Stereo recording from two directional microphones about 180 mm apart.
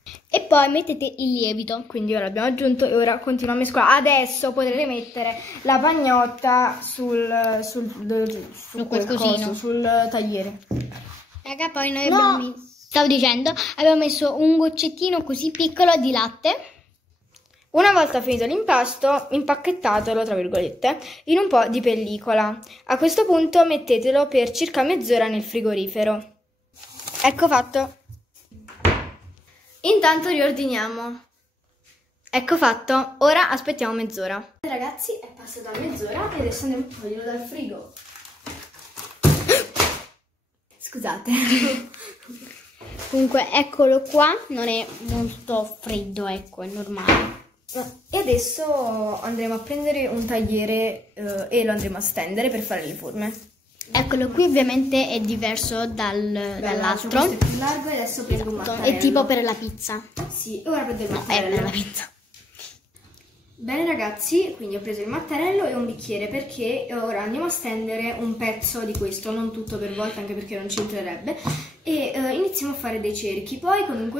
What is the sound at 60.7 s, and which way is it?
A child's voice, 5° left (ahead or behind).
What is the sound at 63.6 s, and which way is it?
A woman's voice, centre (ahead or behind).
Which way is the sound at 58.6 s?
15° left (ahead or behind).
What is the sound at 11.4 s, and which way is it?
A woman's voice, 5° left (ahead or behind).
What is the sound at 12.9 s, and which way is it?
A woman's voice, centre (ahead or behind).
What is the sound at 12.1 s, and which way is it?
Child singing, 20° left (ahead or behind).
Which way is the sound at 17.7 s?
Centre (ahead or behind).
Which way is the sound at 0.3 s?
10° left (ahead or behind).